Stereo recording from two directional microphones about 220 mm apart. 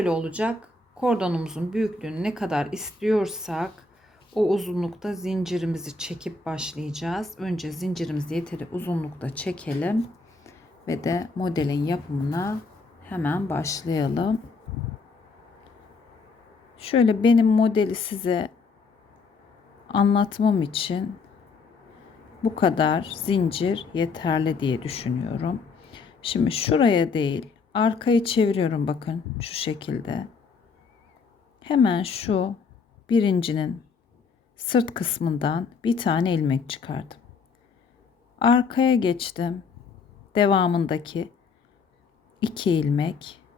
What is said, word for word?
olacak. Kordonumuzun büyüklüğünü ne kadar istiyorsak o uzunlukta zincirimizi çekip başlayacağız. Önce zincirimizi yeteri uzunlukta çekelim ve de modelin yapımına hemen başlayalım. Şöyle benim modeli size anlatmam için bu kadar zincir yeterli diye düşünüyorum. Şimdi şuraya değil, arkayı çeviriyorum, bakın şu şekilde. Hemen şu birincinin sırt kısmından bir tane ilmek çıkardım. Arkaya geçtim. Devamındaki iki ilmek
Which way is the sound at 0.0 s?
5° right (ahead or behind).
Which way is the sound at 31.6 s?
20° left (ahead or behind).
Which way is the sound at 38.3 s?
20° left (ahead or behind).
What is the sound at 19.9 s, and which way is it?
A woman's voice, 20° left (ahead or behind).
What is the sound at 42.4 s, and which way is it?
A woman's voice, 20° left (ahead or behind).